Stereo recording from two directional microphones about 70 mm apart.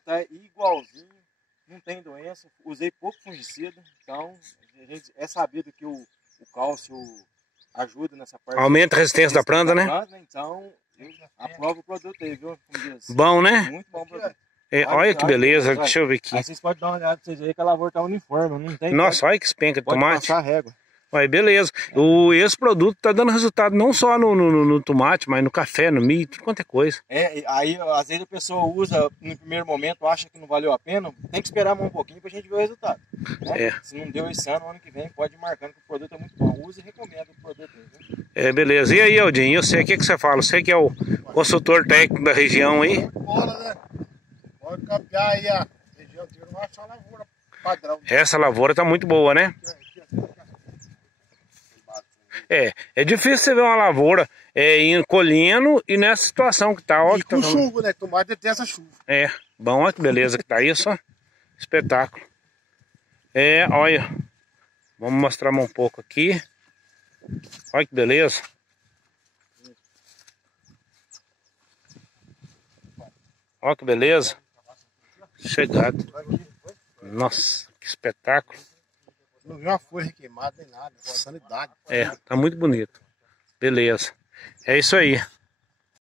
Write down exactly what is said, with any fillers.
tá igualzinho, não tem doença, usei pouco fungicida, então a gente é sabido que o, o cálcio ajuda nessa parte. Aumenta a resistência da planta, né? Planta, então eu aprovo o produto aí, viu? Bom, né? Muito bom produto. É, olha, olha que beleza, deixa eu ver aqui. Aí vocês podem dar uma olhada pra vocês verem que a lavoura tá uniforme, não tem. Nossa, pode, olha que espenca de pode tomate. Passar régua. Olha, beleza. O, esse produto tá dando resultado não só no, no, no tomate, mas no café, no milho, tudo quanto é coisa. É, aí às vezes a pessoa usa no primeiro momento, acha que não valeu a pena, tem que esperar um pouquinho pra gente ver o resultado. Né? É. Se não deu esse ano, ano que vem pode ir marcando que o produto é muito bom. Use e recomendo o produto. Né? É, beleza. E aí, Aldinho, eu sei o que, que você fala, você que é o consultor técnico da região aí. Bora, né? Pode campear aí a região, não acha a lavoura padrão. Né? Essa lavoura tá muito boa, né? É, é difícil você ver uma lavoura é, indo, colhendo e nessa situação que tá. Ó, e que com tá chuva, né? Tomate tem essa chuva. É, bom, olha que beleza que tá isso, ó. Espetáculo. É, olha. Vamos mostrar um pouco aqui. Olha que beleza. Olha que beleza. Chegado. Nossa, que espetáculo. Não viu uma folha queimada nem nada, sanidade. É, tá muito bonito. Beleza. É isso aí.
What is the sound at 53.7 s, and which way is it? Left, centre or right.
Speech, centre.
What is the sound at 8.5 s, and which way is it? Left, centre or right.
Speech, centre.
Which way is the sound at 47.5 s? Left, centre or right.
Centre.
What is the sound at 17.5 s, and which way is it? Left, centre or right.
Speech, right.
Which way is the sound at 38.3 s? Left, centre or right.
Centre.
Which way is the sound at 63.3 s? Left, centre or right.
Centre.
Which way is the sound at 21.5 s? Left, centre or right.
Centre.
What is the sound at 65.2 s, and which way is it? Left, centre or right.
Speech, centre.